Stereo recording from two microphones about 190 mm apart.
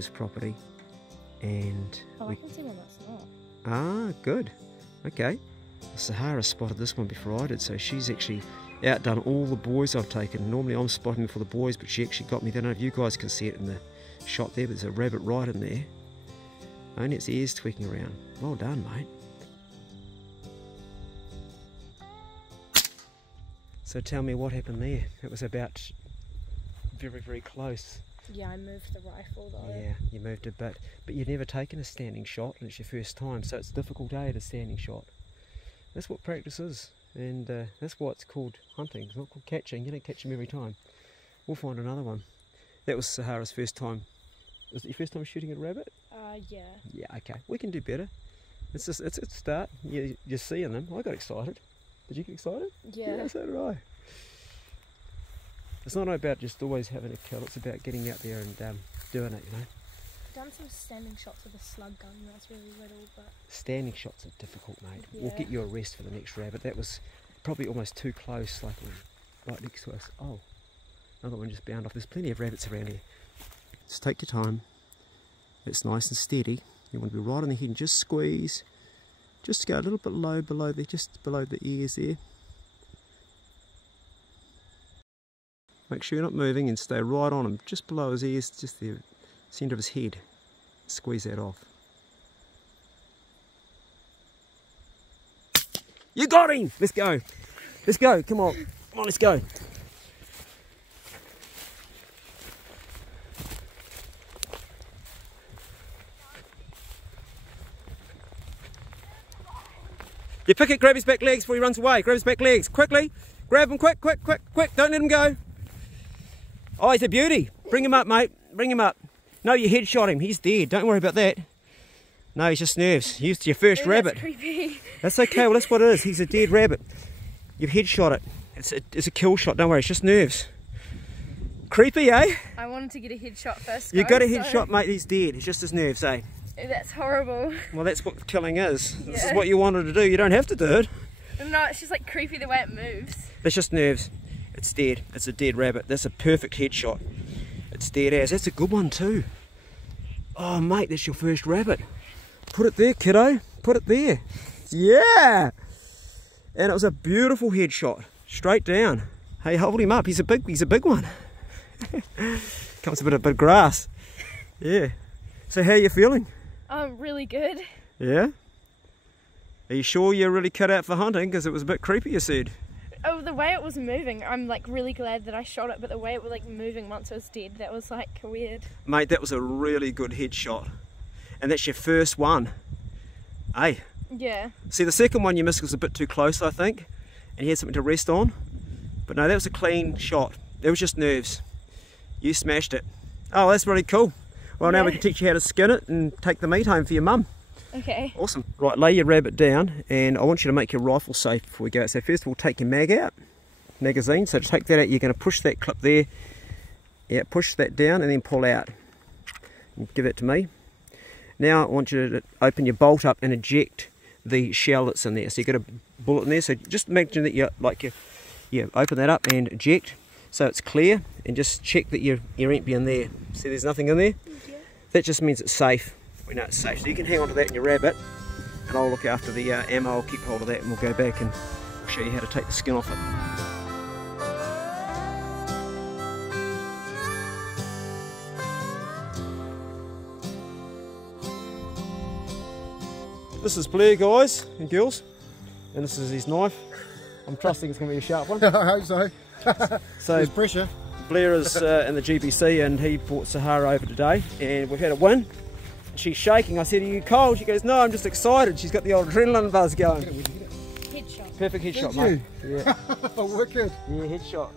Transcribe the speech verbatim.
this property, and oh, we... I can see when that's not. Ah, good. Okay. Sahara spotted this one before I did, so she's actually outdone all the boys I've taken. Normally I'm spotting for the boys, but she actually got me. I don't know if you guys can see it in the shot there, but there's a rabbit right in there. Only its ears tweaking around. Well done, mate. So tell me what happened there. It was about very, very close. Yeah, I moved the rifle though. Yeah, you moved a bit. But you've never taken a standing shot, and it's your first time, so it's difficult, eh, at a standing shot. That's what practice is, and uh, that's why it's called hunting. It's not called catching. You don't catch them every time. We'll find another one. That was Sahara's first time. Was it your first time shooting at a rabbit? Uh, yeah. Yeah, okay. We can do better. It's just, it's a start. You, you're seeing them. I got excited. Did you get excited? Yeah. Yeah, so did I. It's not about just always having a kill, it's about getting out there and um, doing it, you know. I've done some standing shots with a slug gun, that's really little, but... Standing shots are difficult, mate. Yeah. We'll get you a rest for the next rabbit. That was probably almost too close, like right next to us. Oh, another one just bound off. There's plenty of rabbits around here. Just take your time. It's nice and steady. You want to be right on the head and just squeeze. Just go a little bit low below the, just below the ears there. Make sure you're not moving and stay right on him, just below his ears, just the centre of his head. Squeeze that off. You got him! Let's go. Let's go, come on. Come on, let's go. You pick it, grab his back legs before he runs away. Grab his back legs, quickly. Grab him quick, quick, quick, quick. Don't let him go. Oh, he's a beauty. Bring him up, mate. Bring him up. No, you headshot him. He's dead. Don't worry about that. No, he's just nerves. Used to your first Ooh, rabbit. That's creepy. That's okay. Well, that's what it is. He's a dead rabbit. You've headshot it. It's a, it's a kill shot. Don't worry. It's just nerves. Creepy, eh? I wanted to get a headshot first. You got a headshot, so... mate. He's dead. It's just his nerves, eh? That's horrible. Well, that's what killing is. Yeah. This is what you wanted to do. You don't have to do it. No, it's just like creepy the way it moves. It's just nerves. It's dead. It's a dead rabbit. That's a perfect headshot. It's dead as. That's a good one too. Oh mate, that's your first rabbit. Put it there, kiddo. Put it there. Yeah! And it was a beautiful headshot. Straight down. Hey, hold him up. He's a big he's a big one. Comes a bit of bit of grass. Yeah. So how are you feeling? I'm really good. Yeah? Are you sure you're really cut out for hunting? Because it was a bit creepy, you said. Oh, the way it was moving, I'm like really glad that I shot it, but the way it was like moving once it was dead, that was like weird. Mate, that was a really good headshot. And that's your first one. Hey? Yeah. See, the second one you missed was a bit too close, I think, and you had something to rest on. But no, that was a clean shot. It was just nerves. You smashed it. Oh, that's really cool. Well, yeah. Now we can teach you how to skin it and take the meat home for your mum. Okay. Awesome. Right, lay your rabbit down, and I want you to make your rifle safe before we go. So first of all, take your mag out, magazine. So to take that out, you're going to push that clip there. Yeah, push that down and then pull out. And give it to me. Now I want you to open your bolt up and eject the shell that's in there. So you've got a bullet in there. So just imagine that you like you, you open that up and eject, so it's clear, and just check that you're you're empty in there. See, there's nothing in there. Yeah. That just means it's safe. We know it's safe, so you can hang on to that in your rabbit, and I'll look after the uh, ammo. I'll keep hold of that, and we'll go back and we'll show you how to take the skin off it. This is Blair, guys and girls, and this is his knife. I'm trusting it's going to be a sharp one. I hope so. So there's pressure. Blair is uh, in the G B C, and he brought Sahara over today, and we've had a win. She's shaking. I said, are you cold? She goes, no, I'm just excited. She's got the old adrenaline buzz going. Headshot. Perfect headshot, mate. Yeah. Oh, wicked. Yeah, headshot.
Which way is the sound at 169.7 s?
5° left (ahead or behind).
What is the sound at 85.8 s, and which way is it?
Speech, 5° left (ahead or behind).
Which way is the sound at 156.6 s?
15° right (ahead or behind).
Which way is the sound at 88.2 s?
Centre (ahead or behind).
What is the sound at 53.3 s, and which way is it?
Speech, 5° left (ahead or behind).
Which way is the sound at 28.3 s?
25° left (ahead or behind).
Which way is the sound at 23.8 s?
Centre (ahead or behind).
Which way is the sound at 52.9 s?
25° left (ahead or behind).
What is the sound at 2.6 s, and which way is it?
Speech, 20° right (ahead or behind).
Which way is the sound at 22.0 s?
Centre (ahead or behind).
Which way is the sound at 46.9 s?
Centre (ahead or behind).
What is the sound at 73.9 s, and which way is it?
Speech, 20° left (ahead or behind).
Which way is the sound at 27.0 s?
5° left (ahead or behind).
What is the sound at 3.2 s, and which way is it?
Speech, centre (ahead or behind).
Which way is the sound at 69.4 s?
10° left (ahead or behind).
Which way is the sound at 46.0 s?
30° left (ahead or behind).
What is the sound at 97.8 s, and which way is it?
Speech, 15° right (ahead or behind).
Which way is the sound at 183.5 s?
Centre (ahead or behind).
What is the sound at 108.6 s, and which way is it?
Run, 5° right (ahead or behind).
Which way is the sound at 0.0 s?
Centre (ahead or behind).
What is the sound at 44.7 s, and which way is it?
Speech, 10° left (ahead or behind).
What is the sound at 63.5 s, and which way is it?
Speech, centre (ahead or behind).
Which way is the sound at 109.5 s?
Centre (ahead or behind).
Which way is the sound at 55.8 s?
5° left (ahead or behind).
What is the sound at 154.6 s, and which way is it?
Speech, 15° right (ahead or behind).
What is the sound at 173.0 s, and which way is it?
Speech, 10° right (ahead or behind).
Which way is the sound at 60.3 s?
20° left (ahead or behind).